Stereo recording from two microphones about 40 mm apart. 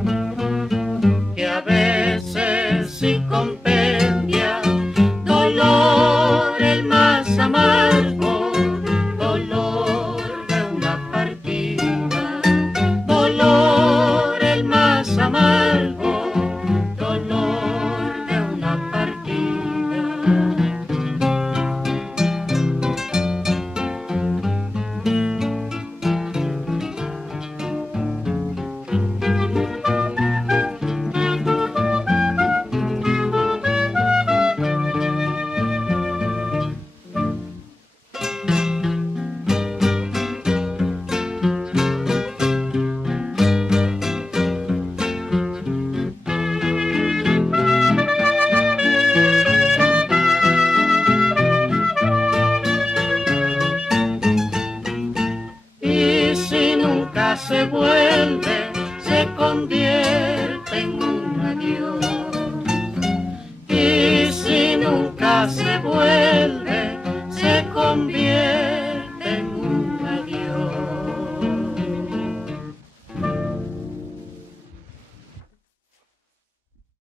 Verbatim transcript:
que a veces sí compendia dolor el más amargo, dolor de una partida, dolor el más amargo, dolor de una partida. Se vuelve, se convierte en un adiós. Y si nunca se vuelve, se convierte en un adiós.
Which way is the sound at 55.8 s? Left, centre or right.
Centre.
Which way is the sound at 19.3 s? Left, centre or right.
Centre.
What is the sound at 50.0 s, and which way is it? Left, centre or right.
Trumpet, centre.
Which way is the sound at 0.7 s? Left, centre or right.
Centre.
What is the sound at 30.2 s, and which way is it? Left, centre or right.
Music, centre.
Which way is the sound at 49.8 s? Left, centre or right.
Right.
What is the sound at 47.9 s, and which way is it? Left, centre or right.
Music, centre.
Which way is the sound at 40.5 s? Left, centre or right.
Centre.